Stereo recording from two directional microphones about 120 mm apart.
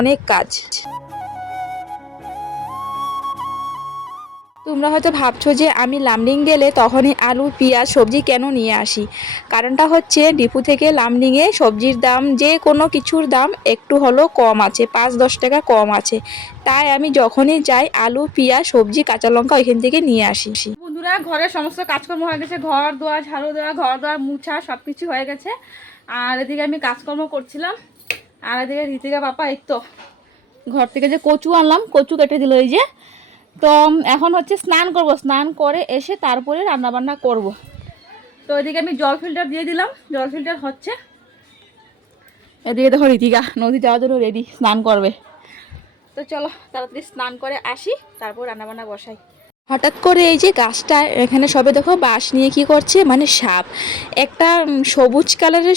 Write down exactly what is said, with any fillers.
অনেক কাজ। তোমরা হয়তো ভাবছো যে আমি লামডিং গেলে তখনই আলু পেঁয়াজ সবজি কেন নিয়ে আসি। কারণটা হচ্ছে ডিপু থেকে লামডিংয়ে সবজির দাম যে কোনো কিছুর দাম একটু হলেও কম আছে, পাঁচ দশ টাকা কম আছে। তাই আমি যখনই যাই আলু পেঁয়াজ সবজি কাঁচা লঙ্কা ওইখান থেকে নিয়ে আসি। বন্ধুরা ঘরের সমস্ত কাজকর্ম হয়ে গেছে, ঘর দোয়া ঝাড়ু দেওয়া, ঘর দোয়া মুছা সব কিছু হয়ে গেছে। আর এদিকে আমি কাজকর্ম করছিলাম, আর এদিকে ঋতিকা বাপা এই তো ঘর থেকে যে কচু আনলাম কচু কেটে দিল এই যে। তো এখন হচ্ছে স্নান করব, স্নান করে এসে তারপরে রান্নাবান্না করব। তো এদিকে আমি জল ফিল্টার দিয়ে দিলাম, জল ফিল্টার হচ্ছে। এদিকে দেখো ঋতিকা নদী যাওয়ার জন্য রেডি, স্নান করবে। তো চলো তাড়াতাড়ি স্নান করে আসি, তারপর রান্নাবান্না বসাই। হঠাৎ করে এই যে গাছটা এখানে সবে দেখো বাঁশ নিয়ে কি করছে, মানে সাপ, একটা সবুজ কালারের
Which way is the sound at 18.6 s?
30° left (ahead or behind).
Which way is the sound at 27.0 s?
30° left (ahead or behind).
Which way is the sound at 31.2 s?
80° right.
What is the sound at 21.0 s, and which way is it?
A woman's voice, 15° left (ahead or behind).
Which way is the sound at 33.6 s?
80° right.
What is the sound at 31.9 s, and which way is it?
Speech, 50° right (ahead or behind).